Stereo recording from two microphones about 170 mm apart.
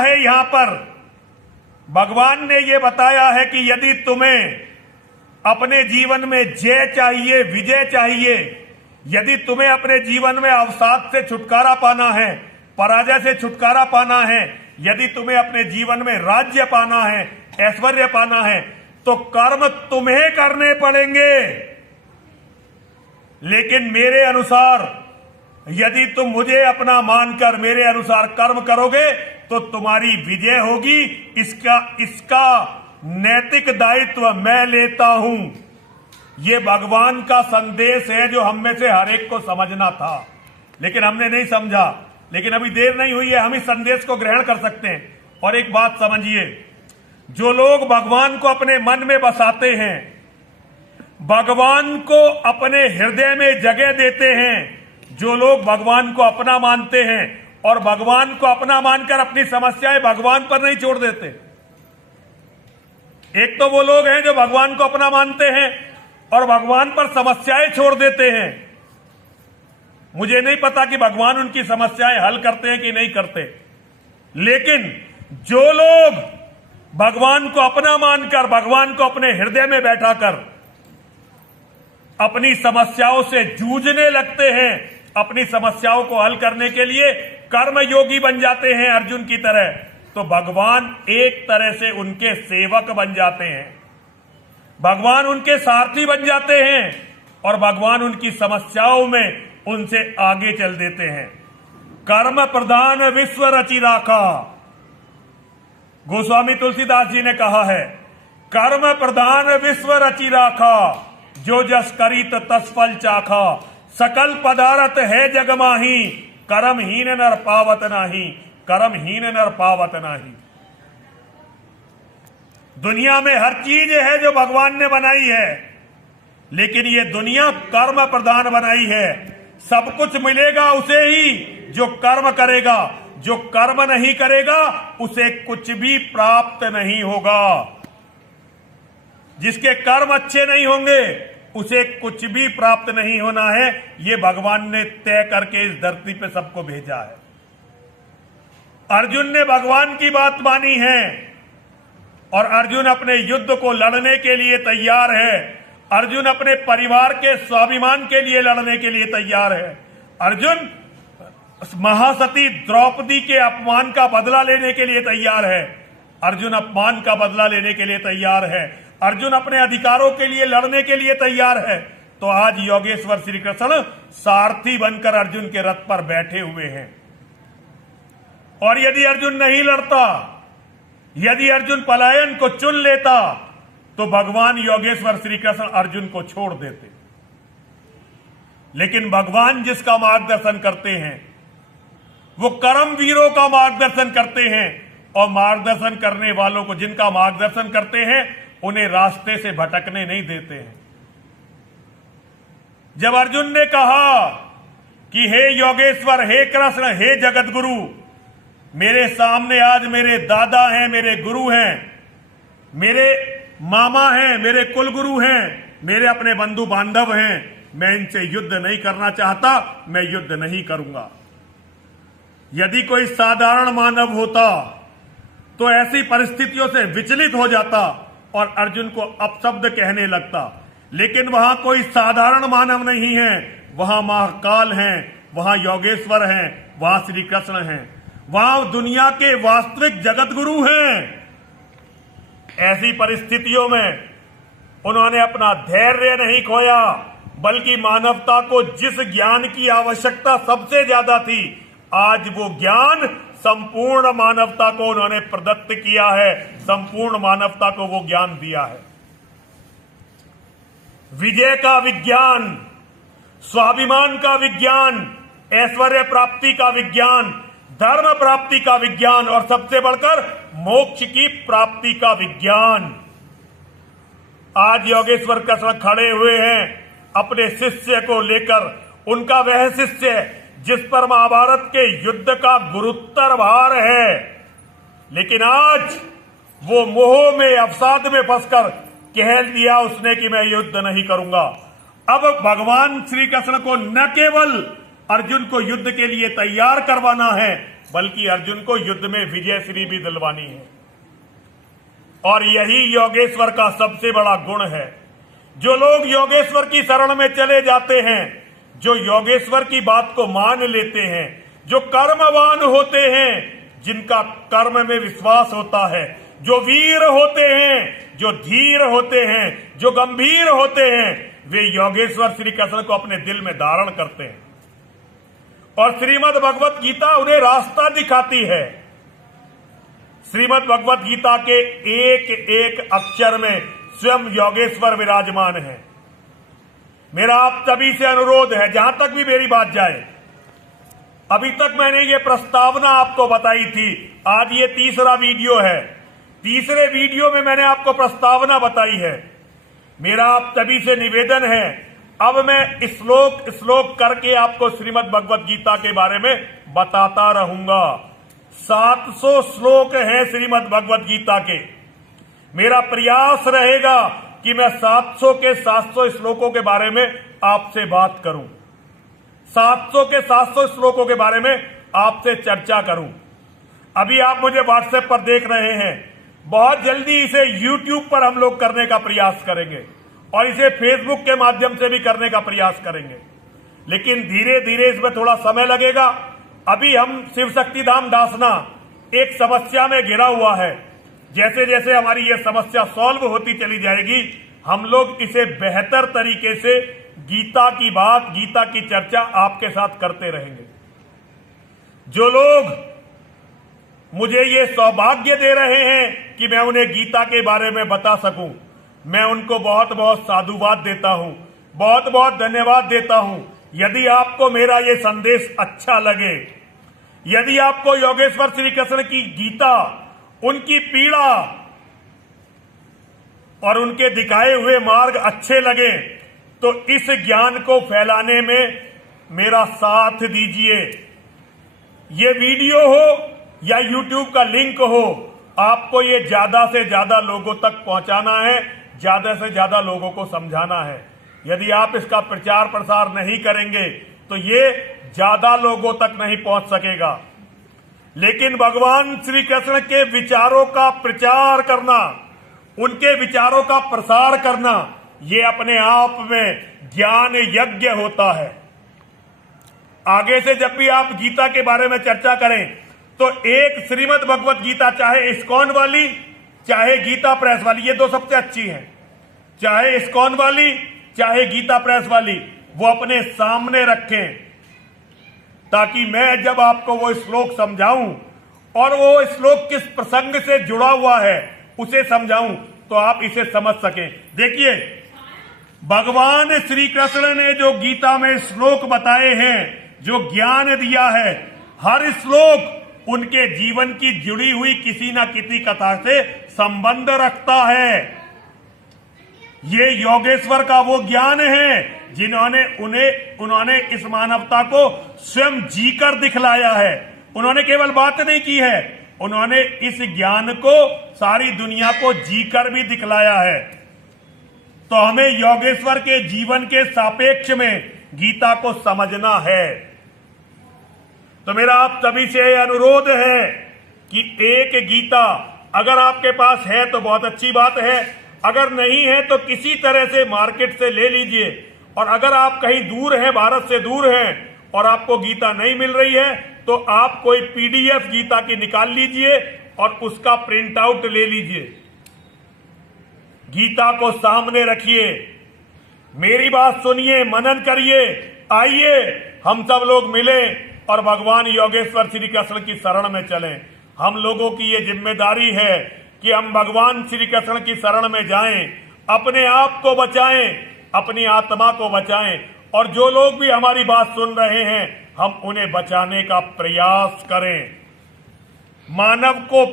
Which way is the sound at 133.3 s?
35° left (ahead or behind).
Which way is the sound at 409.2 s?
10° left (ahead or behind).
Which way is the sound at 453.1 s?
35° left (ahead or behind).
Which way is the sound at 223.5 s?
30° left (ahead or behind).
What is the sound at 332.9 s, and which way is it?
Speech, 35° left (ahead or behind).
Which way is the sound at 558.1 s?
35° left (ahead or behind).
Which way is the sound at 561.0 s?
35° left (ahead or behind).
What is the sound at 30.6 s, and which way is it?
A man's voice, 35° left (ahead or behind).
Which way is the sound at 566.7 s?
10° left (ahead or behind).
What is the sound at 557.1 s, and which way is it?
A man's voice, 35° left (ahead or behind).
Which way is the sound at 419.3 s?
35° left (ahead or behind).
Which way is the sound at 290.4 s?
10° left (ahead or behind).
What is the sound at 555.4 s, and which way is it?
A man's voice, 35° left (ahead or behind).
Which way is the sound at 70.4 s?
35° left (ahead or behind).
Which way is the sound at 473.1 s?
35° left (ahead or behind).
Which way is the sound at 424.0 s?
35° left (ahead or behind).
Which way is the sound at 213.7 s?
35° left (ahead or behind).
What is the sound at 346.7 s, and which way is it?
Speech, 35° left (ahead or behind).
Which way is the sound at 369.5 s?
35° left (ahead or behind).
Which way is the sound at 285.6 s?
35° left (ahead or behind).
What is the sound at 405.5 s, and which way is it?
A man's voice, 35° left (ahead or behind).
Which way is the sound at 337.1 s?
30° left (ahead or behind).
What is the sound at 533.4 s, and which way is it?
A man's voice, 15° left (ahead or behind).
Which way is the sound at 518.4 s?
10° left (ahead or behind).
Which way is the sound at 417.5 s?
10° left (ahead or behind).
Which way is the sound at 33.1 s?
35° left (ahead or behind).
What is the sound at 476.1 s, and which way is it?
A man's voice, 35° left (ahead or behind).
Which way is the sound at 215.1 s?
35° left (ahead or behind).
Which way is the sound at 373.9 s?
35° left (ahead or behind).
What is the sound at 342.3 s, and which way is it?
A man's voice, 10° left (ahead or behind).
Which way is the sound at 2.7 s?
30° left (ahead or behind).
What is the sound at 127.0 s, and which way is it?
A man's voice, 35° left (ahead or behind).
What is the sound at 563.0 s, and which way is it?
A man's voice, 10° left (ahead or behind).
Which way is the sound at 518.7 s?
30° left (ahead or behind).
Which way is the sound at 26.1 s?
35° left (ahead or behind).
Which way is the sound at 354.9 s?
10° left (ahead or behind).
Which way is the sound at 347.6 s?
10° left (ahead or behind).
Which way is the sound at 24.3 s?
35° left (ahead or behind).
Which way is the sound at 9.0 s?
35° left (ahead or behind).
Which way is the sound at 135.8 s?
30° left (ahead or behind).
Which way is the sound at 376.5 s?
10° left (ahead or behind).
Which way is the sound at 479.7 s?
35° left (ahead or behind).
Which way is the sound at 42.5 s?
30° left (ahead or behind).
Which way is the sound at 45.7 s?
40° left (ahead or behind).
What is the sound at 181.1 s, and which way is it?
A man's voice, 40° left (ahead or behind).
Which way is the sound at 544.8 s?
35° left (ahead or behind).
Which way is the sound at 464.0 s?
35° left (ahead or behind).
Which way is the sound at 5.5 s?
30° left (ahead or behind).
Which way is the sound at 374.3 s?
10° left (ahead or behind).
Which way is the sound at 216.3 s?
15° left (ahead or behind).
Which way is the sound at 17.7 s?
35° left (ahead or behind).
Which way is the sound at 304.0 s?
35° left (ahead or behind).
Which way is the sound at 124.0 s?
40° left (ahead or behind).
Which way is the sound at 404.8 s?
10° left (ahead or behind).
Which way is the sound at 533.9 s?
35° left (ahead or behind).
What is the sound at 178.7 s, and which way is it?
A man's voice, 35° left (ahead or behind).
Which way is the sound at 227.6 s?
35° left (ahead or behind).